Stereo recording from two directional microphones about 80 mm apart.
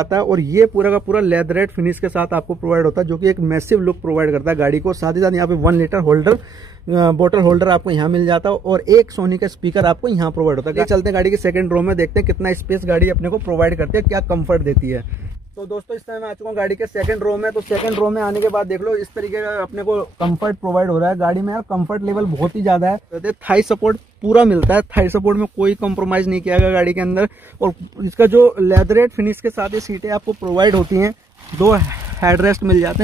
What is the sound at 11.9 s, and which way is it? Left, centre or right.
A man's voice, right.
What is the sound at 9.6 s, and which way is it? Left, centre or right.
Speech, right.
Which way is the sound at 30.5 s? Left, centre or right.
Right.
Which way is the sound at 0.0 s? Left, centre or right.
Right.